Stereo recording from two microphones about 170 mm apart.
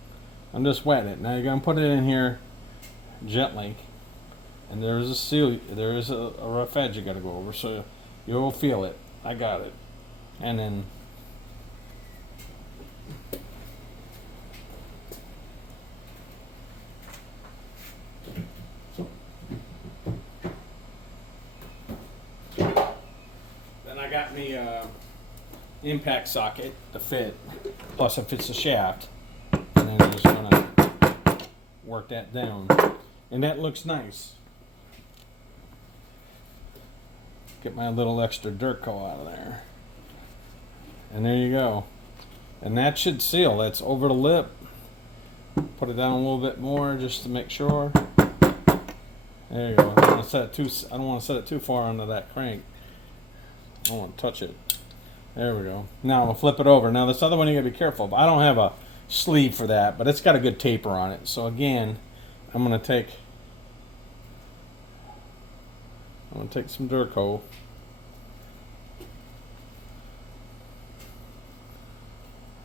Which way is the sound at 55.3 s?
45° left (ahead or behind).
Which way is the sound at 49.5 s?
35° left (ahead or behind).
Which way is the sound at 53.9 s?
45° left (ahead or behind).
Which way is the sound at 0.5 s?
35° left (ahead or behind).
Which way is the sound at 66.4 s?
40° left (ahead or behind).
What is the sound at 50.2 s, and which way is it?
Speech, 40° left (ahead or behind).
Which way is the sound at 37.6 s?
35° left (ahead or behind).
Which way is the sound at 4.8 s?
30° left (ahead or behind).